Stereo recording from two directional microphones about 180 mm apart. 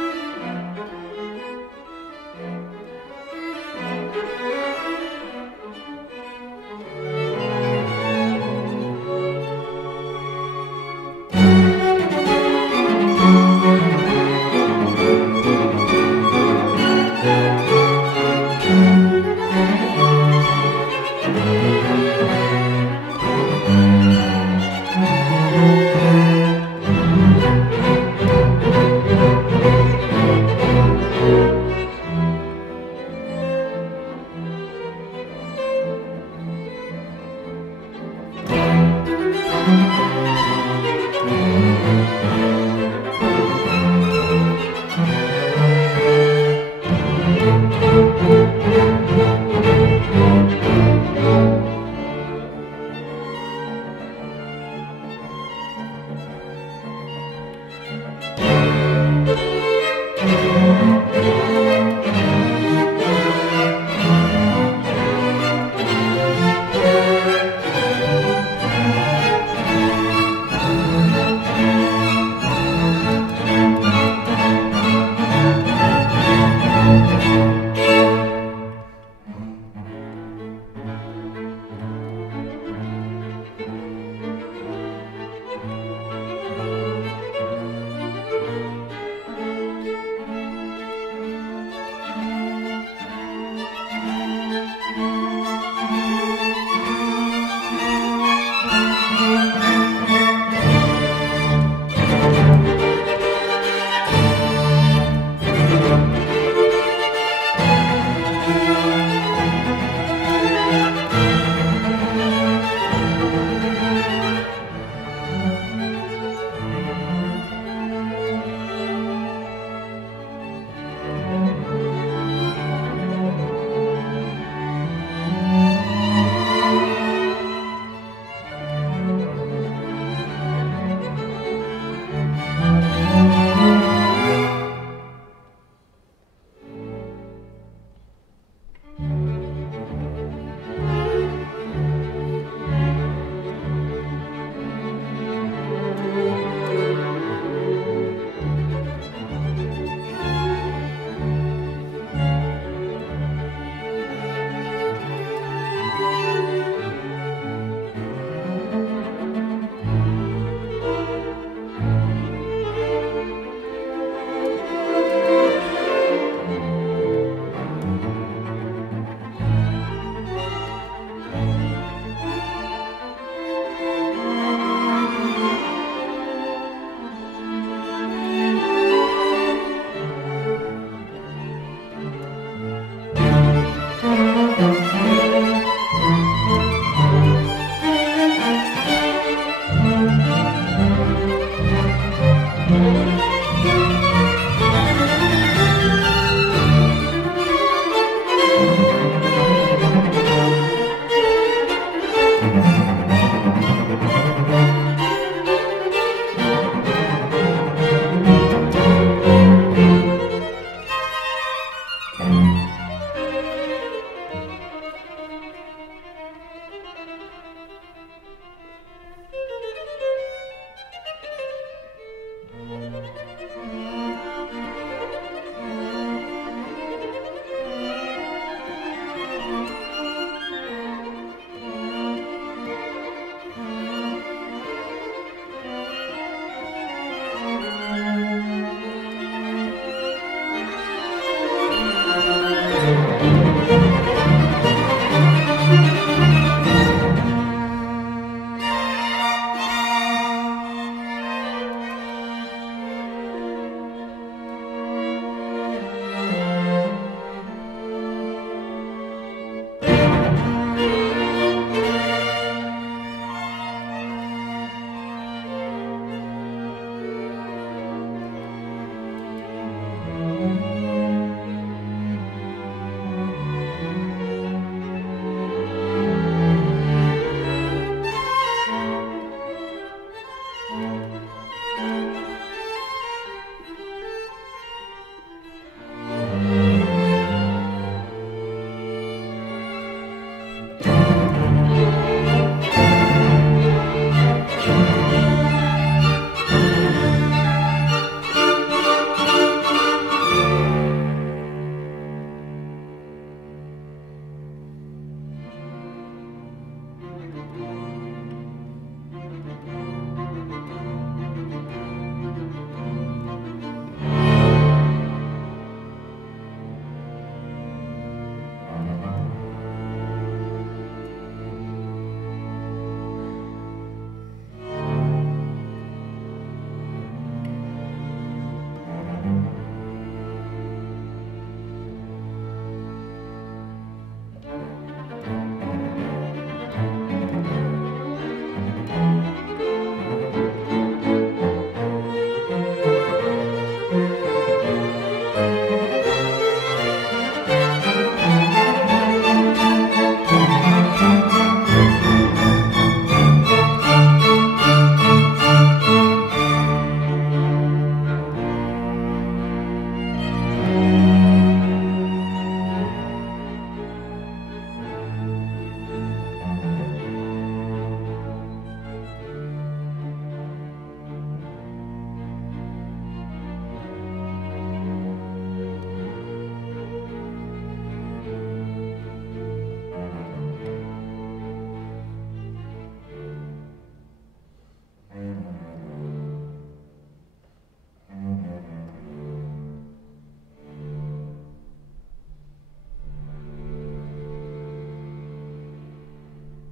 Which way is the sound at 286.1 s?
Centre (ahead or behind).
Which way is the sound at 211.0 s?
Centre (ahead or behind).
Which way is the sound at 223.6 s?
Centre (ahead or behind).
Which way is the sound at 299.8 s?
Centre (ahead or behind).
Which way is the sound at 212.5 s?
40° left (ahead or behind).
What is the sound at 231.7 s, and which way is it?
Music, centre (ahead or behind).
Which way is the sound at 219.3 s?
35° left (ahead or behind).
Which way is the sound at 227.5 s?
Centre (ahead or behind).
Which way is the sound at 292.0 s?
Centre (ahead or behind).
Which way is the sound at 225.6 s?
Centre (ahead or behind).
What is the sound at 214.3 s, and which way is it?
Violin, 40° left (ahead or behind).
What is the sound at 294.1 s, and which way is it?
Music, centre (ahead or behind).